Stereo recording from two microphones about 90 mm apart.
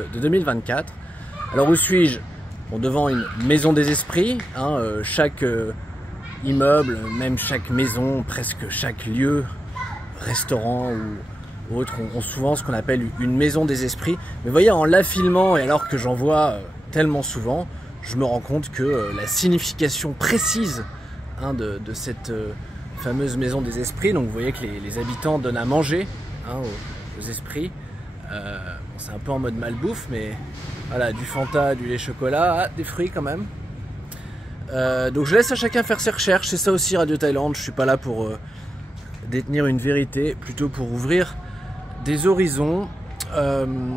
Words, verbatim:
de deux mille vingt-quatre. Alors où suis-je? Bon, devant une maison des esprits, hein, euh, chaque euh, immeuble, même chaque maison, presque chaque lieu, restaurant ou autre, ont, ont souvent ce qu'on appelle une maison des esprits. Mais vous voyez, en l'affilement, et alors que j'en vois euh, tellement souvent, je me rends compte que euh, la signification précise hein, de, de cette euh, fameuse maison des esprits, donc vous voyez que les, les habitants donnent à manger hein, aux, aux esprits. Euh, bon, c'est un peu en mode malbouffe, mais voilà, du Fanta, du lait chocolat, ah, des fruits quand même. Euh, donc je laisse à chacun faire ses recherches, c'est ça aussi Radio Thaïlande, je suis pas là pour euh, détenir une vérité, plutôt pour ouvrir des horizons. Euh,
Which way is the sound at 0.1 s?
20° left (ahead or behind).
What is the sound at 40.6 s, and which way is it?
Speech, 20° right (ahead or behind).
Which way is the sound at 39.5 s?
10° left (ahead or behind).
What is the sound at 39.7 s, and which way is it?
Speech, 20° left (ahead or behind).